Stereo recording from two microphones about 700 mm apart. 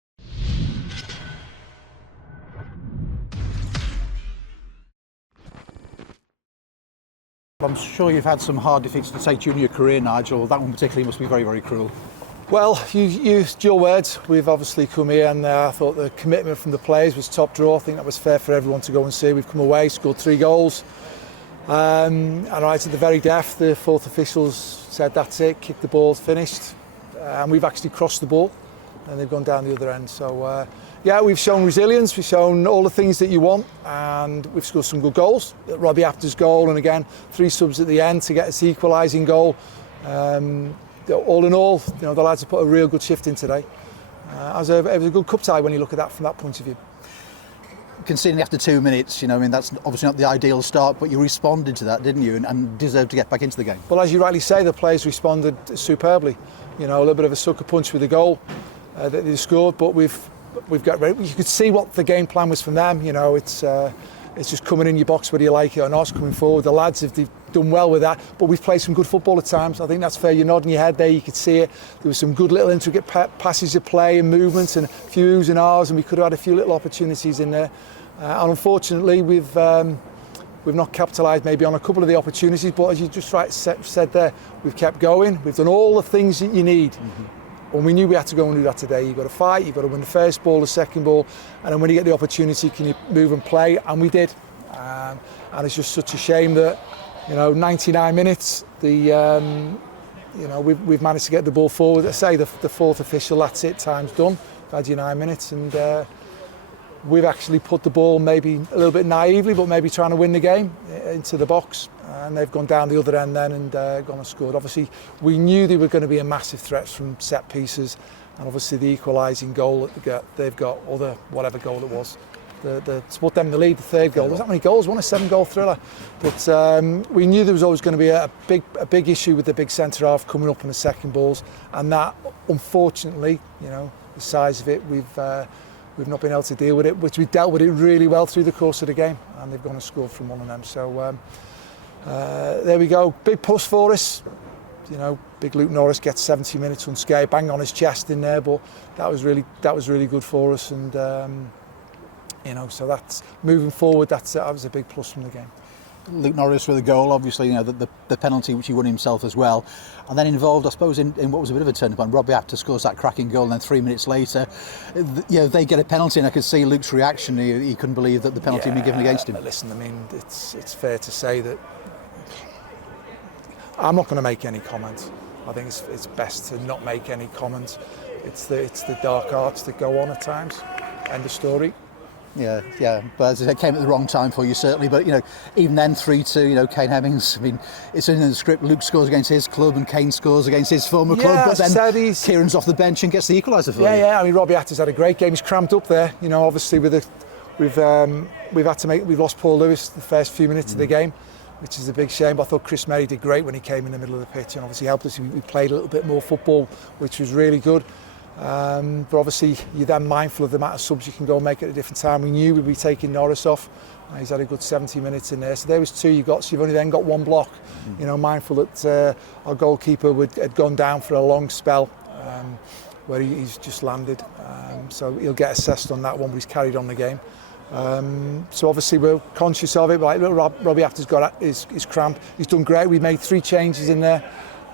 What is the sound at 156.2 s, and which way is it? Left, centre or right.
Speech, left.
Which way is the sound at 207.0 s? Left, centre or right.
Right.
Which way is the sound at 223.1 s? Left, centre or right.
Right.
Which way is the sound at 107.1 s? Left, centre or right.
Right.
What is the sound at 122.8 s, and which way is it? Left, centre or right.
Speech, right.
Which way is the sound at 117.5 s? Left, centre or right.
Right.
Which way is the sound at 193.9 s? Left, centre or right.
Right.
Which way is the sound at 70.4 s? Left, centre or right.
Right.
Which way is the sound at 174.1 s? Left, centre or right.
Right.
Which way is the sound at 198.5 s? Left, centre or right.
Right.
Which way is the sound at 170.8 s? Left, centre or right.
Right.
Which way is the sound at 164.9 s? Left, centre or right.
Left.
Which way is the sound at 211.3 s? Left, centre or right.
Right.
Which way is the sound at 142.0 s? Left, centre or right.
Right.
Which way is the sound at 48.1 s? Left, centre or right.
Left.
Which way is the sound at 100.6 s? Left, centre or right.
Right.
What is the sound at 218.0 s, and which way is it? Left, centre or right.
Speech, right.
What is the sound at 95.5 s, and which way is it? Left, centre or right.
Speech, right.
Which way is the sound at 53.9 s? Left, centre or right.
Right.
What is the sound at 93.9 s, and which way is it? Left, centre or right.
Speech, right.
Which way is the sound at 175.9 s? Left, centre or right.
Right.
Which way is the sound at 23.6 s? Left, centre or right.
Right.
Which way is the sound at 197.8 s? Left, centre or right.
Right.